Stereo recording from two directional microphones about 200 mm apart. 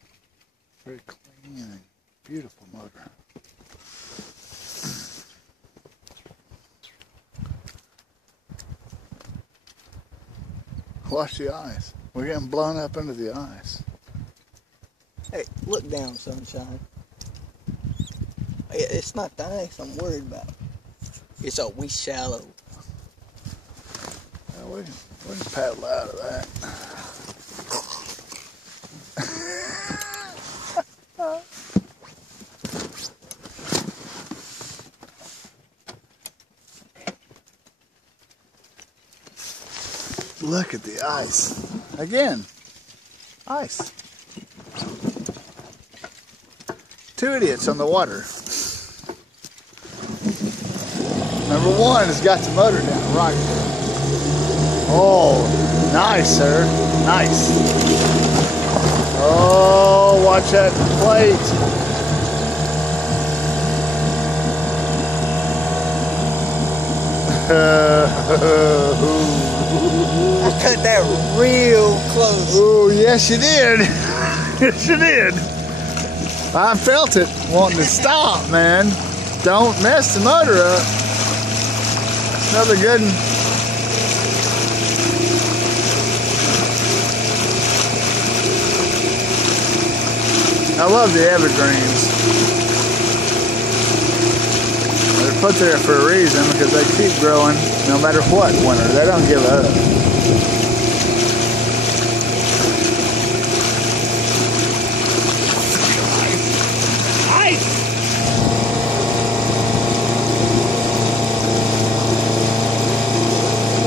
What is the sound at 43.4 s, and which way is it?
Chopping, 15° right (ahead or behind).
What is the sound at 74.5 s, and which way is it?
Speech, 10° right (ahead or behind).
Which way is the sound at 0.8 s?
5° left (ahead or behind).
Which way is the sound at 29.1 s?
5° right (ahead or behind).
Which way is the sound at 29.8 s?
Centre (ahead or behind).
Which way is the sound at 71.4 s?
10° right (ahead or behind).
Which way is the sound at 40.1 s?
15° right (ahead or behind).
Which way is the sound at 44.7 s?
15° left (ahead or behind).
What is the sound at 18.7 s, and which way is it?
Speech, centre (ahead or behind).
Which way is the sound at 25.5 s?
Centre (ahead or behind).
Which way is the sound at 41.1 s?
20° right (ahead or behind).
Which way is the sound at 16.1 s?
15° left (ahead or behind).